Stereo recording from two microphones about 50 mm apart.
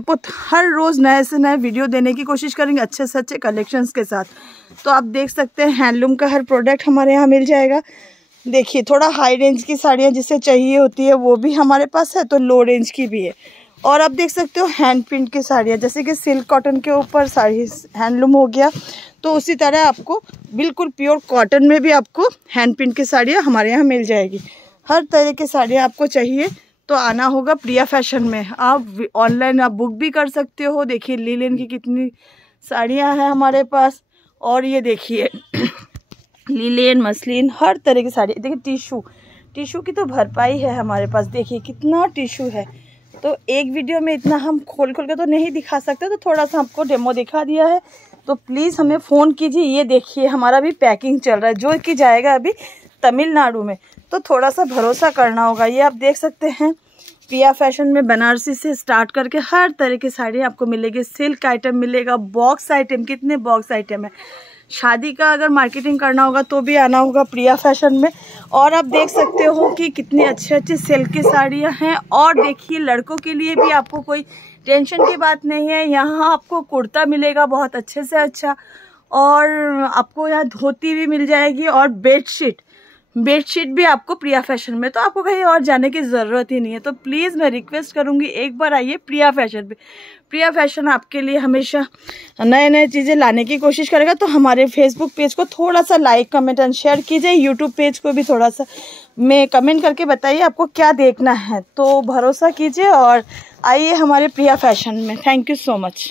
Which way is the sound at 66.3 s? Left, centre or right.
Centre.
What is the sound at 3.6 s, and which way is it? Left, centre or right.
Speech, right.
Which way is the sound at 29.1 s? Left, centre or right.
Left.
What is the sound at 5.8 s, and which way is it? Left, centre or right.
Speech, centre.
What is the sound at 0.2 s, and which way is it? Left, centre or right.
Speech, right.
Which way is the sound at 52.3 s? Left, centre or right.
Right.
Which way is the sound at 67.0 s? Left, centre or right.
Centre.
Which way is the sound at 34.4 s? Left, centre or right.
Right.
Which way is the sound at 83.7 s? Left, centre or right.
Right.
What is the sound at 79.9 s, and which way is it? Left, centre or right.
Speech, right.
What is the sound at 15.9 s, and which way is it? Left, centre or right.
Speech, left.